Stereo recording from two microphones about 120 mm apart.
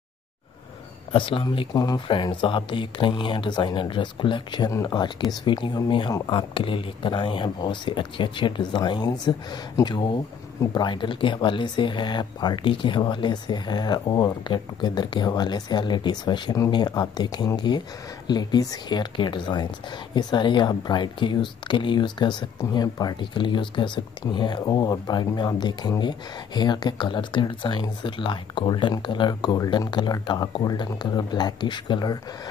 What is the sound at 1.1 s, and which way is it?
Speech, 45° left (ahead or behind).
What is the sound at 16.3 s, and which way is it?
Speech, 35° left (ahead or behind).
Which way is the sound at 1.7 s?
30° left (ahead or behind).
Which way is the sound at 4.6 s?
30° left (ahead or behind).